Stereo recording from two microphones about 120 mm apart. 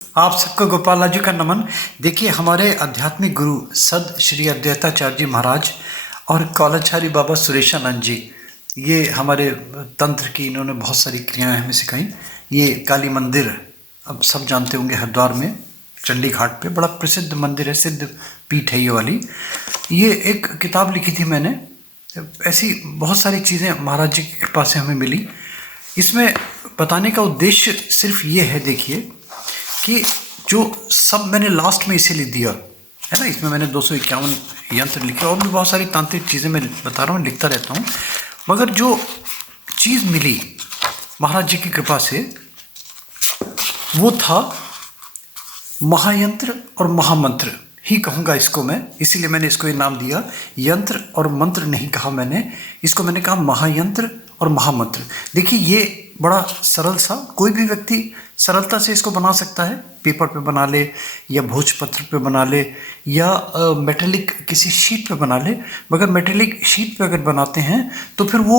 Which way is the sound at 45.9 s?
25° right (ahead or behind).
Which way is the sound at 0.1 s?
25° right (ahead or behind).